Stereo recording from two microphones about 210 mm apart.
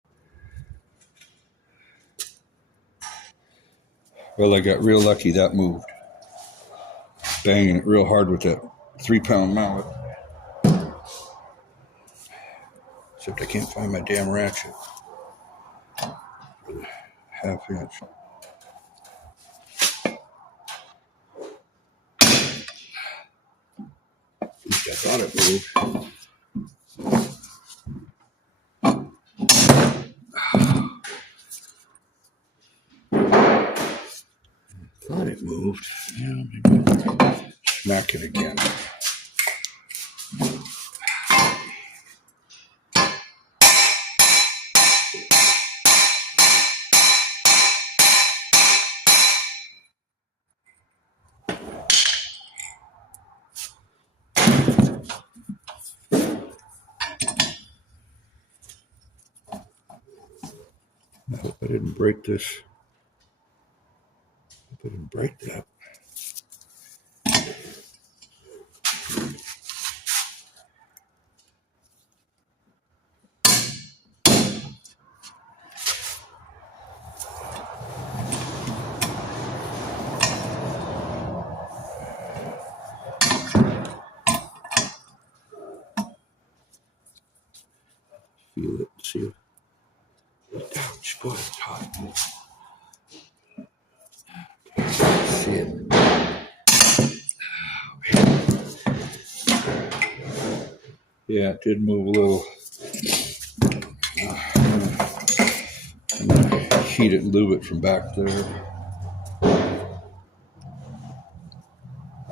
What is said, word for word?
Well, I got real lucky. That moved. Banging it real hard with that three-pound mallet. Except I can't find my damn ratchet. Half inch. At least I thought it moved. Thought it moved. Yeah, maybe. Smack it again. I hope I didn't break this. I hope I didn't break that. Feel it, see it. Ouch, boy, it's hot. Okay, see it. Yeah, it did move a little. Uh, I'm going to heat it and lube it from back there.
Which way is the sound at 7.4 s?
50° left (ahead or behind).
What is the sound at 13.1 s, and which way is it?
Speech, 50° left (ahead or behind).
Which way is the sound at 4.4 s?
35° left (ahead or behind).